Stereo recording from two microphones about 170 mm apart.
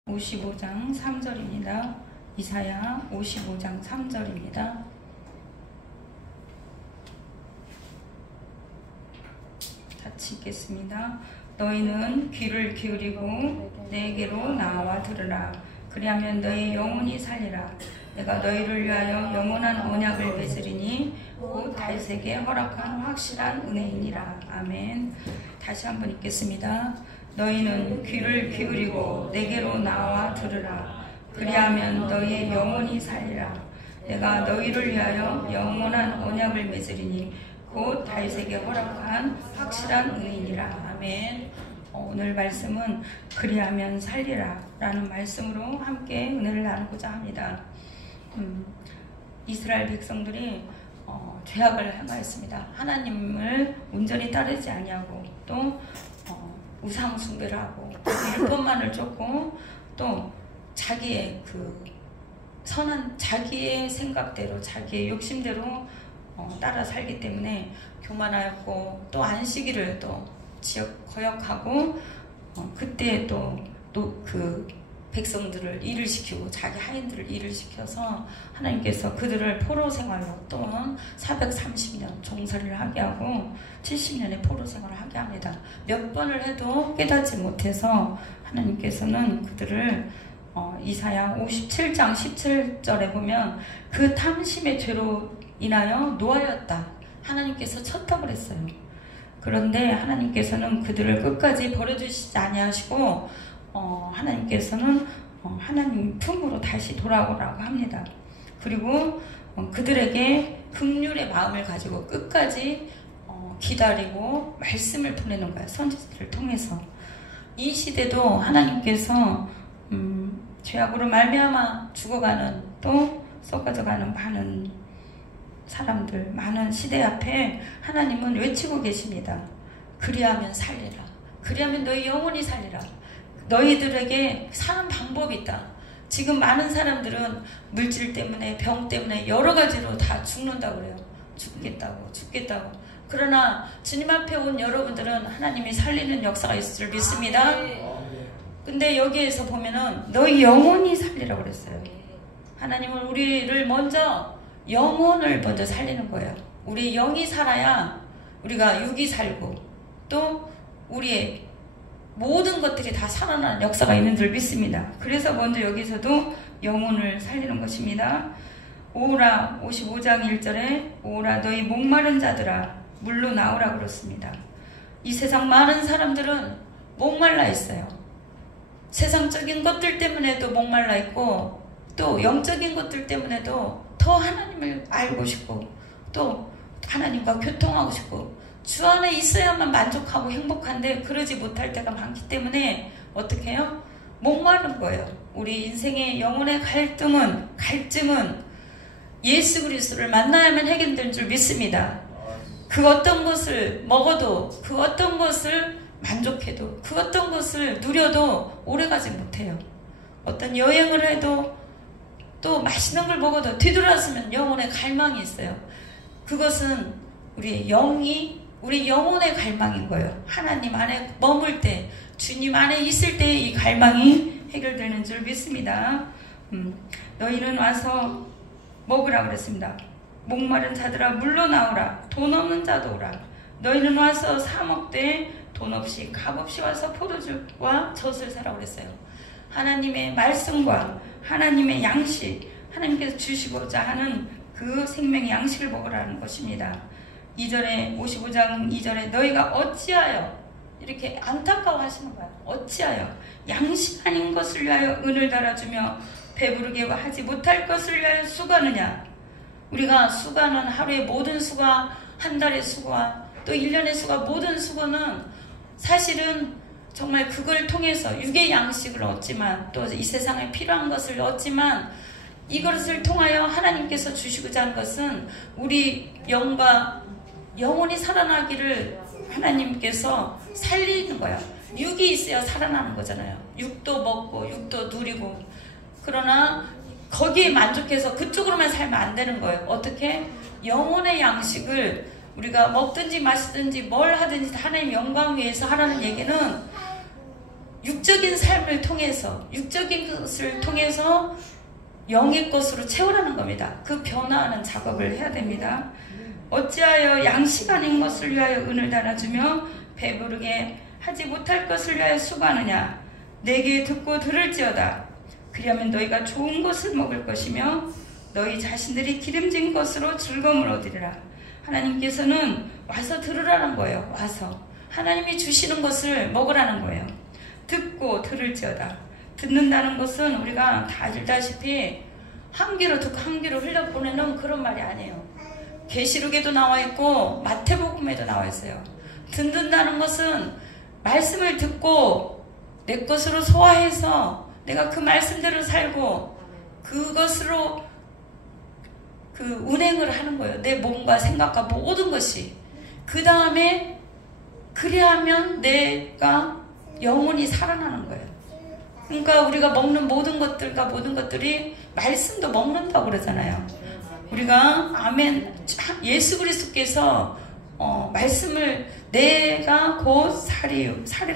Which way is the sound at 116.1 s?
50° left (ahead or behind).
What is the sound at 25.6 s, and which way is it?
A woman's voice, 50° left (ahead or behind).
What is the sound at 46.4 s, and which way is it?
A woman's voice, 50° left (ahead or behind).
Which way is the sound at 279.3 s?
50° left (ahead or behind).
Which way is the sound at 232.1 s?
50° left (ahead or behind).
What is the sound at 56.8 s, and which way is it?
A woman's voice, 50° left (ahead or behind).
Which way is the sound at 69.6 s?
50° left (ahead or behind).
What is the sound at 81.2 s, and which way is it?
Speech, 50° left (ahead or behind).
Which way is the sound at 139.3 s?
50° left (ahead or behind).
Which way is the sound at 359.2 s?
50° left (ahead or behind).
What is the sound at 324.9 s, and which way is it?
A woman's voice, 50° left (ahead or behind).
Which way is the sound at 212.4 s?
50° left (ahead or behind).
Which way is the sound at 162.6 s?
50° left (ahead or behind).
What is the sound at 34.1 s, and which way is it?
A woman's voice, 50° left (ahead or behind).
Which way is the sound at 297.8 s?
50° left (ahead or behind).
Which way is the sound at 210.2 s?
50° left (ahead or behind).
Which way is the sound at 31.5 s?
50° left (ahead or behind).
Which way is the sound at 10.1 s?
50° left (ahead or behind).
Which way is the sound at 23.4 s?
50° left (ahead or behind).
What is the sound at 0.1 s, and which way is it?
A woman's voice, 50° left (ahead or behind).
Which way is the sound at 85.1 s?
50° left (ahead or behind).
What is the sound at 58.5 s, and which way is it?
A woman's voice, 50° left (ahead or behind).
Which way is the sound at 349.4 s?
50° left (ahead or behind).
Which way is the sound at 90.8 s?
50° left (ahead or behind).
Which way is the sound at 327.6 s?
50° left (ahead or behind).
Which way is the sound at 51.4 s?
50° left (ahead or behind).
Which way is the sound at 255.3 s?
50° left (ahead or behind).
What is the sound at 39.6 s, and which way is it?
A woman's voice, 50° left (ahead or behind).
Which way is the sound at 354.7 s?
50° left (ahead or behind).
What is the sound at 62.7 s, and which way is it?
A woman's voice, 50° left (ahead or behind).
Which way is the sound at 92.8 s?
50° left (ahead or behind).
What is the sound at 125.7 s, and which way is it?
A woman's voice, 50° left (ahead or behind).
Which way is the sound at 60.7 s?
50° left (ahead or behind).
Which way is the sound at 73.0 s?
50° left (ahead or behind).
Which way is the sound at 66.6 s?
50° left (ahead or behind).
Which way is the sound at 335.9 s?
50° left (ahead or behind).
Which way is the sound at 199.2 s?
50° left (ahead or behind).